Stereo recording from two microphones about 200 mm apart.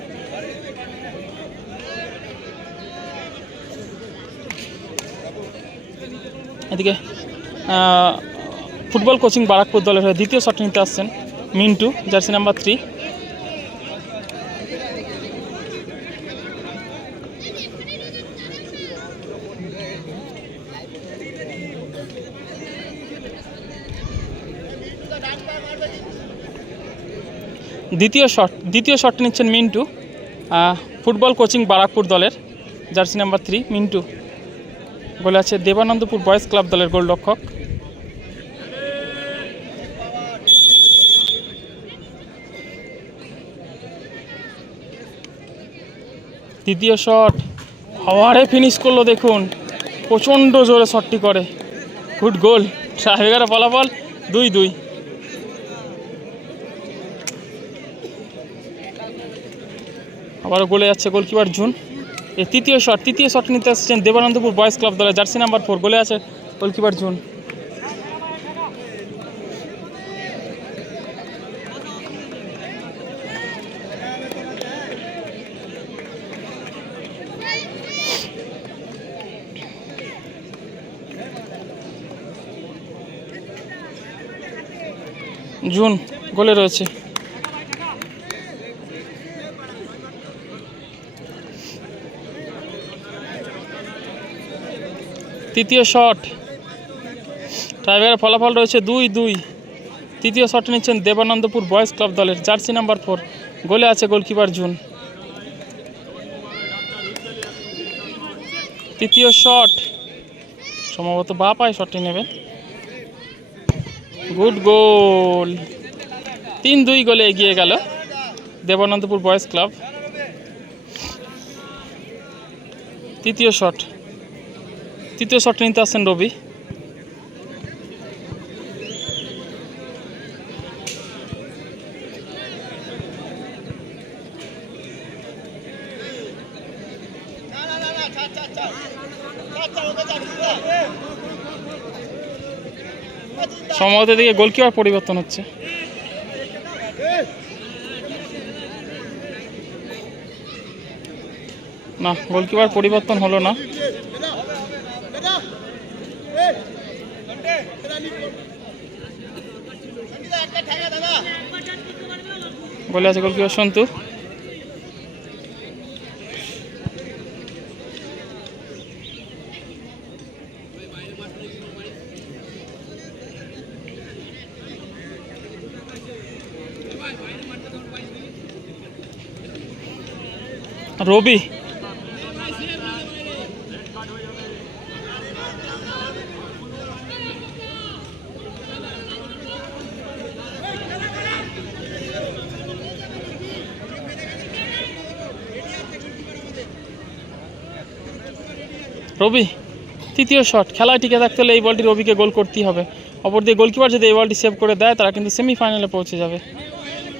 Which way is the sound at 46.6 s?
5° right (ahead or behind).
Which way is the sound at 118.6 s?
5° right (ahead or behind).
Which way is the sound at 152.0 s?
Centre (ahead or behind).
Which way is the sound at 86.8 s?
65° left (ahead or behind).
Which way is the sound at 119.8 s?
40° right (ahead or behind).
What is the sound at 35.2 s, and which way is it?
Speech, 5° right (ahead or behind).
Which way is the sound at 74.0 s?
65° left (ahead or behind).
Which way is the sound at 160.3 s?
35° right (ahead or behind).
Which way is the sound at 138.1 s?
35° right (ahead or behind).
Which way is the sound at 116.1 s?
35° right (ahead or behind).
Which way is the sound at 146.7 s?
70° left (ahead or behind).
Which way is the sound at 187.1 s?
30° left (ahead or behind).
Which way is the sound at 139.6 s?
35° right (ahead or behind).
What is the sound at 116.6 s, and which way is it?
A man's voice, centre (ahead or behind).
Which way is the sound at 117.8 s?
35° right (ahead or behind).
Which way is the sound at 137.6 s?
35° right (ahead or behind).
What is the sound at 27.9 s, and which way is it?
Speech, 5° right (ahead or behind).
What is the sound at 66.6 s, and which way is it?
Speech, 15° left (ahead or behind).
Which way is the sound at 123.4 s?
5° right (ahead or behind).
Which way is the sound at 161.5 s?
60° left (ahead or behind).